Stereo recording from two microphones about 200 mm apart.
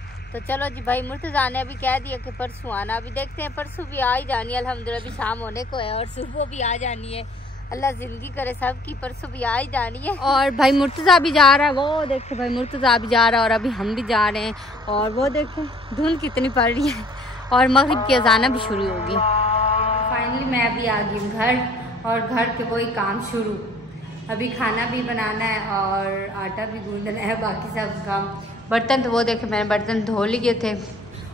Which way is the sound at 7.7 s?
15° left (ahead or behind).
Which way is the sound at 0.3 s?
10° left (ahead or behind).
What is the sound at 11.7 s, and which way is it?
Speech, 25° left (ahead or behind).